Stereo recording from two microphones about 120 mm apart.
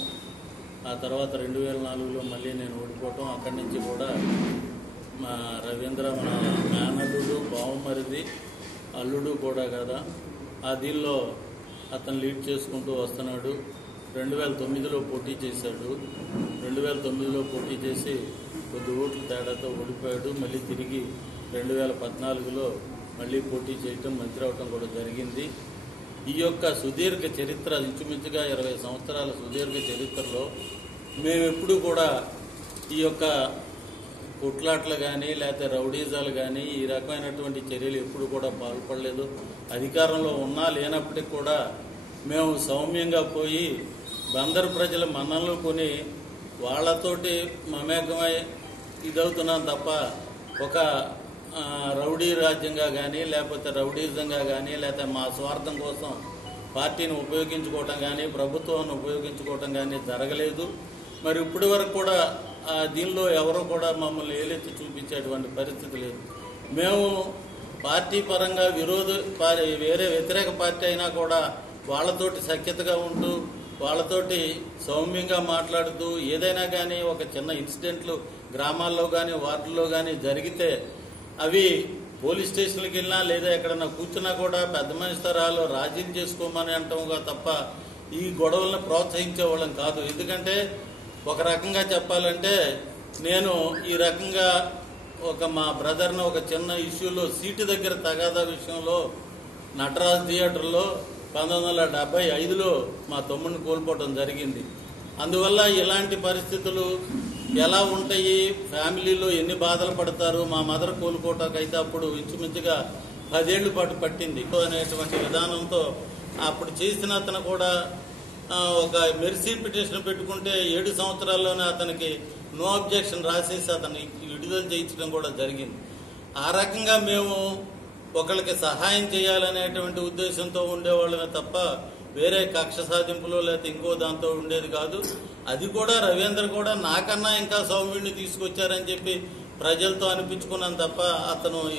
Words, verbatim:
ఆ తర్వాత రెండు వేల నాలుగులో మళ్ళీ నేను ఓడిపోవటం, అక్కడి నుంచి కూడా మా రవీంద్ర మన మేనల్లుడు, బావమరిది, అల్లుడు కూడా కదా, ఆ దీనిలో అతను లీడ్ చేసుకుంటూ వస్తున్నాడు. రెండు వేల తొమ్మిదిలో పోటీ చేశాడు. రెండు వేల తొమ్మిదిలో పోటీ చేసి కొద్ది ఓట్ల తేడాతో ఓడిపోయాడు. మళ్ళీ తిరిగి రెండు వేల పద్నాలుగులో మళ్ళీ పోటీ చేయటం, మంత్రి అవటం కూడా జరిగింది. ఈ యొక్క సుదీర్ఘ చరిత్ర, ఇంచుమించుగా ఇరవై సంవత్సరాల సుదీర్ఘ చరిత్రలో మేమెప్పుడు కూడా ఈ యొక్క కొట్లాట్లు కానీ లేకపోతే రౌడీజాలు కానీ ఈ రకమైనటువంటి చర్యలు ఎప్పుడు కూడా పాల్పడలేదు. అధికారంలో ఉన్నా లేనప్పటికీ కూడా మేము సౌమ్యంగా పోయి బందరు ప్రజల మన్ననలు కొని వాళ్లతోటి మమేకమై ఇదవుతున్నాం తప్ప ఒక రౌడీ రాజ్యంగా కానీ లేకపోతే రౌడీజంగా కానీ లేకపోతే మా స్వార్థం కోసం పార్టీని ఉపయోగించుకోవటం కానీ ప్రభుత్వాన్ని ఉపయోగించుకోవటం కానీ జరగలేదు. మరి ఇప్పటి వరకు కూడా దీనిలో ఎవరో కూడా మమ్మల్ని ఏలెత్తి చూపించేటువంటి పరిస్థితి లేదు. మేము పార్టీ పరంగా విరోధ వేరే వ్యతిరేక పార్టీ అయినా కూడా వాళ్ళతోటి సఖ్యతగా ఉంటూ వాళ్ళతోటి సౌమ్యంగా మాట్లాడుతూ ఏదైనా కానీ ఒక చిన్న ఇన్సిడెంట్లు గ్రామాల్లో కానీ వార్డుల్లో కానీ జరిగితే అవి పోలీస్ స్టేషన్కి వెళ్ళినా లేదా ఎక్కడన్నా కూర్చున్నా కూడా పెద్ద మనిషి తరాలు రాజీలు చేసుకోమని అంటాముగా తప్ప ఈ గొడవలను ప్రోత్సహించేవాళ్ళం కాదు. ఎందుకంటే ఒక రకంగా చెప్పాలంటే నేను ఈ రకంగా ఒక మా బ్రదర్ని ఒక చిన్న ఇష్యూలో సీటు దగ్గర తగాదా విషయంలో నటరాజ్ థియేటర్లో పంతొమ్మిది వందల డెబ్బై ఐదులో మా తమ్ముడిని కోల్పోవడం జరిగింది. అందువల్ల ఇలాంటి పరిస్థితులు ఎలా ఉంటాయి, ఫ్యామిలీలో ఎన్ని బాధలు పడతారు. మా మదర్ కోలుకోవటాకైతే అప్పుడు ఇంచుమించుగా పదేళ్ల పాటు పట్టింది అనేటువంటి విధానంతో అప్పుడు చేసిన అతను కూడా ఒక మెర్సీ పిటిషన్ పెట్టుకుంటే ఏడు సంవత్సరాల్లోనే అతనికి నో అబ్జెక్షన్ రాసేసి అతన్ని విడుదల చేయించడం కూడా జరిగింది. ఆ రకంగా మేము ఒకరికి సహాయం చేయాలనేటువంటి ఉద్దేశంతో ఉండేవాళ్ళమే తప్ప వేరే కక్ష సాధింపులో లేకపోతే ఇంకో దాంతో ఉండేది కాదు. అది కూడా రవీంద్ర కూడా నాకన్నా ఇంకా సౌమ్యుడిని తీసుకొచ్చారని చెప్పి ప్రజలతో అనిపించుకున్నాను తప్ప అతను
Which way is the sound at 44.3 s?
10° right (ahead or behind).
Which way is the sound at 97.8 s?
50° left (ahead or behind).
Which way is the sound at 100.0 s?
45° left (ahead or behind).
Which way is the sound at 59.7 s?
5° right (ahead or behind).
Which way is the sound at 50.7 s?
50° left (ahead or behind).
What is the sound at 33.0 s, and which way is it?
A man's voice, centre (ahead or behind).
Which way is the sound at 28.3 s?
5° right (ahead or behind).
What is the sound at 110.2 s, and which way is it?
A man's voice, 5° right (ahead or behind).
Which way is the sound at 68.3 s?
10° right (ahead or behind).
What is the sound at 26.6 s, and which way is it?
A man's voice, 5° right (ahead or behind).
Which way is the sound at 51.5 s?
5° right (ahead or behind).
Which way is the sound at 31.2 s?
5° right (ahead or behind).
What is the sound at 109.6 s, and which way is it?
A man's voice, 50° left (ahead or behind).